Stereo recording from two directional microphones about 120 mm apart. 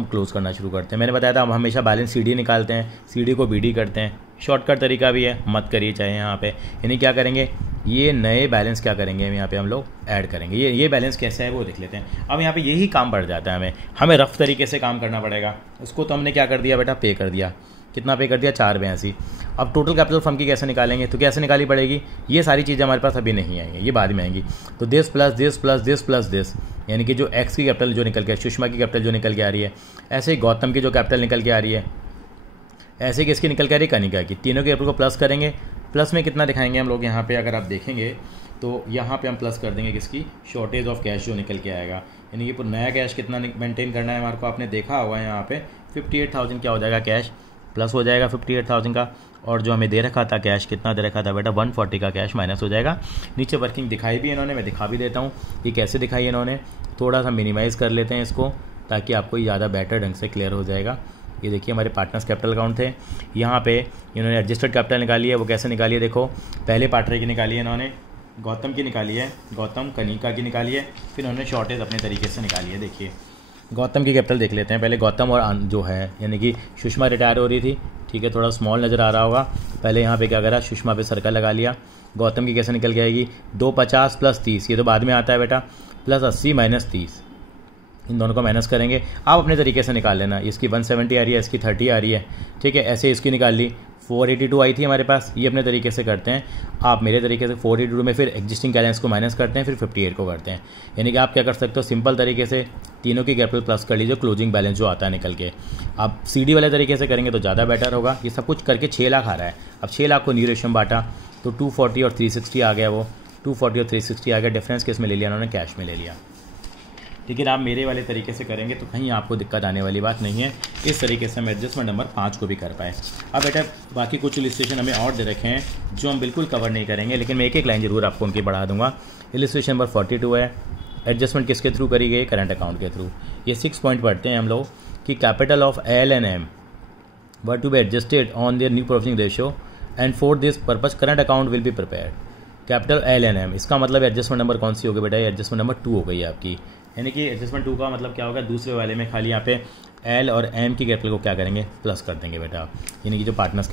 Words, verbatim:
Close करना शुरू करते हैं। मैंने बताया था हम हमेशा बैलेंस सी डी निकालते हैं, सी डी को बी डी करते हैं, शॉर्टकट तरीका भी है, मत करिए चाहे यहाँ पे। यानी क्या करेंगे, ये नए बैलेंस क्या करेंगे यहाँ पे हम लोग ऐड करेंगे। ये ये बैलेंस कैसा है वो देख लेते हैं। अब यहाँ पे यही काम बढ़ जाता है, हमें हमें रफ तरीके से काम करना पड़ेगा। उसको तो हमने क्या कर दिया बेटा, पे कर दिया। कितना पे कर दिया, चार बयासी। अब टोटल कैपिटल फर्म की कैसे निकालेंगे, तो कैसे निकाली पड़ेगी, ये सारी चीज़ें हमारे पास अभी नहीं आएंगी, ये बाद में आएंगी। तो this plus this plus this plus this, यानी कि जो एक्स की कैपिटल जो निकल के, सुषमा की कैपिटल जो निकल के आ रही है, ऐसे ही गौतम की जो कैपिटल निकल के आ रही है, ऐसे किसकी निकल के आ रही है, कनिका की। तीनों के कैपिटल को प्लस करेंगे। प्लस में कितना दिखाएंगे हम लोग यहाँ पे, अगर आप देखेंगे तो यहाँ पे हम प्लस कर देंगे किसकी, शॉर्टेज ऑफ कैश जो निकल के आएगा। यानी कि नया कैश कितना मेंटेन करना है हमारे को, आपने देखा हुआ है यहाँ पे फिफ्टी एट थाउजेंड क्या हो जाएगा, कैश प्लस हो जाएगा फिफ्टी एट थाउजेंड का। और जो हमें दे रखा था कैश, कितना दे रखा था बेटा, वन फोर्टी का कैश माइनस हो जाएगा। नीचे वर्किंग दिखाई भी इन्होंने, मैं दिखा भी देता हूँ ये कैसे दिखाई इन्होंने। थोड़ा सा मिनिमाइज़ कर लेते हैं इसको ताकि आपको ज़्यादा बेटर ढंग से क्लियर हो जाएगा। ये देखिए हमारे पार्टनर्स कैपिटल अकाउंट थे, यहाँ पे इन्होंने एडजस्टेड कैपिटल निकाली है। वो कैसे निकाली है, देखो पहले पार्टनर की निकाली है इन्होंने, गौतम की निकाली है, गौतम कनिका की निकाली है, फिर उन्होंने शॉर्टेज अपने तरीके से निकाली है। देखिए गौतम की कैपिटल देख लेते हैं पहले। गौतम और जो है यानी कि सुषमा रिटायर हो रही थी, ठीक है, थोड़ा स्मॉल नज़र आ रहा होगा। पहले यहाँ पे क्या करा, सुषमा पे सर्कल लगा लिया। गौतम की कैसे निकल के आएगी, दो पचास प्लस तीस, ये तो बाद में आता है बेटा, प्लस अस्सी माइनस तीस, इन दोनों को माइनस करेंगे। आप अपने तरीके से निकाल लेना, इसकी वन सेवेंटी आ रही है, इसकी थर्टी आ रही है, ठीक है, ऐसे इसकी निकाल ली। फोर एटी टू आई थी हमारे पास, ये अपने तरीके से करते हैं। आप मेरे तरीके से फोर एटी टू में फिर एग्जिस्टिंग बैलेंस को माइनस करते हैं, फिर फिफ्टी एट को करते हैं। यानी कि आप क्या कर सकते हो, सिंपल तरीके से तीनों की कैपिटल प्लस कर लीजिए, क्लोजिंग बैलेंस जो आता है निकल के। आप सीडी वाले तरीके से करेंगे तो ज़्यादा बेटर होगा। ये सब कुछ करके छः लाख आ रहा है। अब छः लाख को न्यू रेशियो में बांटा तो टू फोर्टी और थ्री सिक्सटी आ गया, वो टू फोर्टी और थ्री सिक्सटी आ गया। डिफरेंस किस में ले लिया उन्होंने, कैश में ले लिया। लेकिन आप मेरे वाले तरीके से करेंगे तो कहीं आपको दिक्कत आने वाली बात नहीं है। इस तरीके से हम एडजस्टमेंट नंबर पाँच को भी कर पाए। अब बेटा बाकी कुछ इलिस्ट्रेशन हमें और दे रखे हैं जो हम बिल्कुल कवर नहीं करेंगे, लेकिन मैं एक एक लाइन जरूर आपको उनकी बढ़ा दूंगा। इलिस्ट्रेशन नंबर फोर्टी टू है, एडजस्टमेंट किसके थ्रू करी गई, करंट अकाउंट के थ्रू। ये सिक्स पॉइंट पढ़ते हैं हम लोग कि capital of L and M were to be adjusted on their new provisioning ratio and for this purpose current account will be prepared. Capital L and M, इसका मतलब adjustment number कौन सी होगी बेटा, एडजस्टमेंट नंबर टू हो गई आपकी। यानी कि एडजस्टमेंट टू का मतलब क्या होगा, दूसरे वाले में खाली यहाँ पे एल और एम की कैपिटल को क्या करेंगे, प्लस कर देंगे बेटा। यानी कि जो पार्टनर्स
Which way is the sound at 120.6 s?
75° right (ahead or behind).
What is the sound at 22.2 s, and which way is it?
Speech, 25° right (ahead or behind).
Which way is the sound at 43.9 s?
35° right (ahead or behind).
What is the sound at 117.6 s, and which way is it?
Speech, 20° right (ahead or behind).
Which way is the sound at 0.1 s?
30° right (ahead or behind).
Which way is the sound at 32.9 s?
25° right (ahead or behind).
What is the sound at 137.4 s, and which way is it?
A man's voice, 35° right (ahead or behind).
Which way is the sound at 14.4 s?
25° right (ahead or behind).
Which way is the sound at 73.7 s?
40° right (ahead or behind).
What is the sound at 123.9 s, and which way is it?
Speech, 50° right (ahead or behind).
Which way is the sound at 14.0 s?
Centre (ahead or behind).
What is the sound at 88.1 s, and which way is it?
Speech, 35° right (ahead or behind).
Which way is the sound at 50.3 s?
25° right (ahead or behind).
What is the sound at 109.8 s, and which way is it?
Speech, 30° right (ahead or behind).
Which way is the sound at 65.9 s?
20° right (ahead or behind).